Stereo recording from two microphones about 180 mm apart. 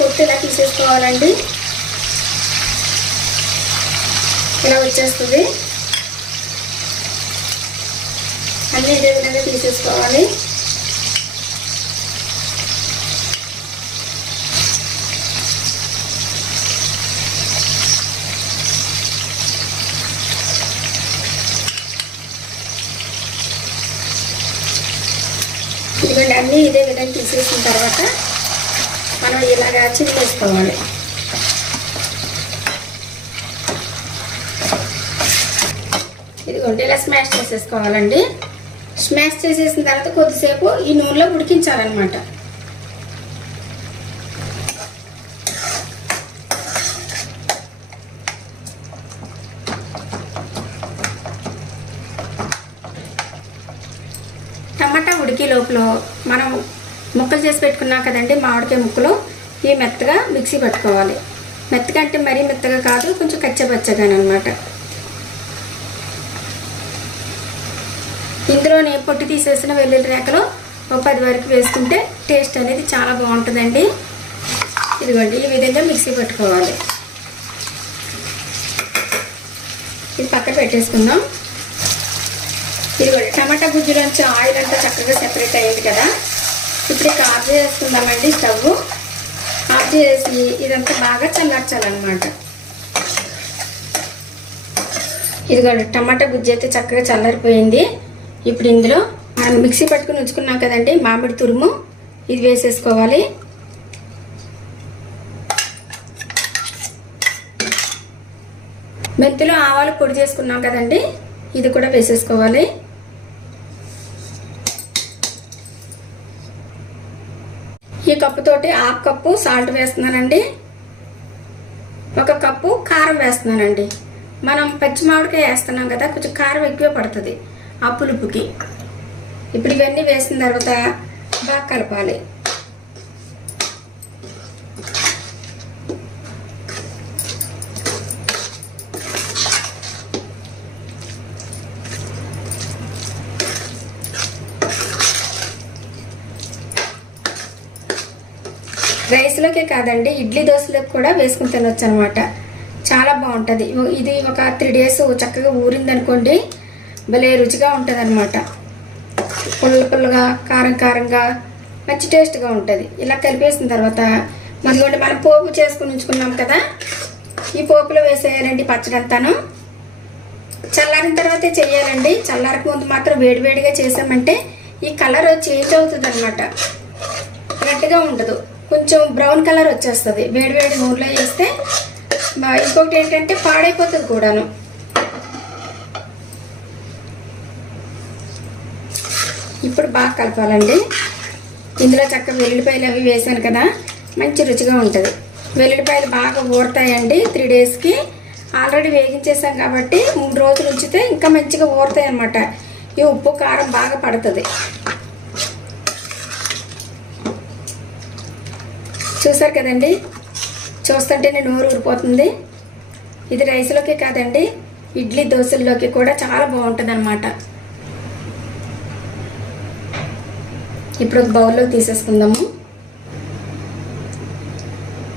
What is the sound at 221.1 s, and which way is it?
A woman's voice, 55° left (ahead or behind).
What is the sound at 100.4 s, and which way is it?
A woman's voice, 40° left (ahead or behind).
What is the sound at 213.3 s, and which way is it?
A woman's voice, 50° left (ahead or behind).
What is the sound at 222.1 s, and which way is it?
A woman's voice, 45° left (ahead or behind).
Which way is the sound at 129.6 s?
50° left (ahead or behind).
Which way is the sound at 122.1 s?
55° left (ahead or behind).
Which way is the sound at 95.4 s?
40° left (ahead or behind).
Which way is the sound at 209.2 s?
50° left (ahead or behind).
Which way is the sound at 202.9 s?
50° left (ahead or behind).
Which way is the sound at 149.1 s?
50° left (ahead or behind).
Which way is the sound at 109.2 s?
60° left (ahead or behind).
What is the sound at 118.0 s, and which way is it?
A woman's voice, 50° left (ahead or behind).